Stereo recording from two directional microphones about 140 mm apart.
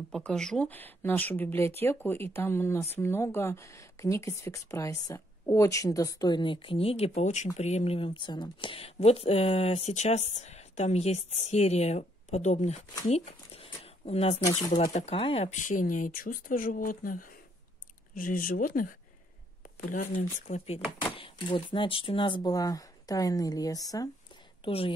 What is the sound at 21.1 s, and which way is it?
Speech, 35° left (ahead or behind).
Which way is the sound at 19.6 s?
70° left (ahead or behind).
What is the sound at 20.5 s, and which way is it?
Speech, 50° left (ahead or behind).